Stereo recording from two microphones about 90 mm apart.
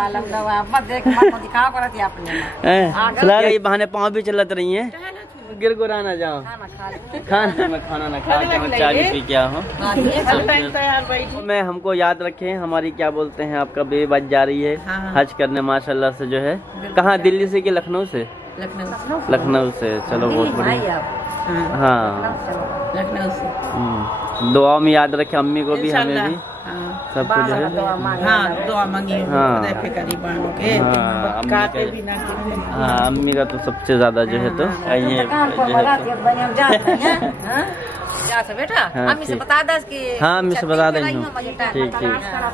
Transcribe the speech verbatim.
देख दिखाओ करती आपने ये बहाने पाँव भी चलत रही है, गिर गुरा ना जाओ। खाना में खाना ना खा के चाय पी क्या हो मैं हमको याद रखे हमारी क्या बोलते हैं आपका बेबात जा रही है हज करने माशाल्लाह से जो है। कहाँ दिल्ली से कि लखनऊ से? लखनऊ लखनऊ से। चलो बहुत बढ़िया। हाँ लखनऊ से। दुआ में याद रखे अम्मी को भी हमें भी सब कुछ है। हाँ दुआ मांगी। हाँ हाँ अम्मी का तो सबसे ज्यादा जो है तो ये बेटा अम्मी से बता दस की। हाँ अम्मी से बता देंगे। ठीक ठीक।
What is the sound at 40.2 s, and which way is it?
Speech, 10° right (ahead or behind).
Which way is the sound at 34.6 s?
15° left (ahead or behind).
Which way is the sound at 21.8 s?
5° right (ahead or behind).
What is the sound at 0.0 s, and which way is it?
A man's voice, 15° right (ahead or behind).